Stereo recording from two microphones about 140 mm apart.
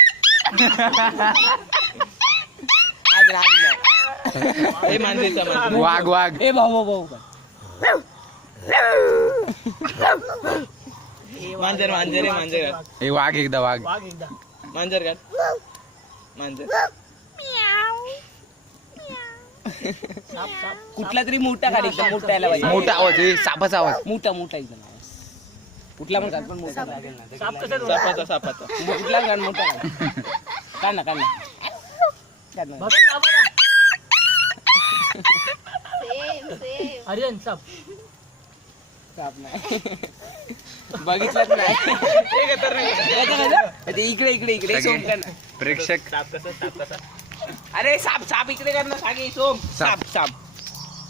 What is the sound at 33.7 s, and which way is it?
Squeak, 10° left (ahead or behind).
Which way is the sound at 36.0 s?
10° right (ahead or behind).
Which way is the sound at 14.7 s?
85° left.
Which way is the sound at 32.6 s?
45° left (ahead or behind).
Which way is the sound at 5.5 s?
15° right (ahead or behind).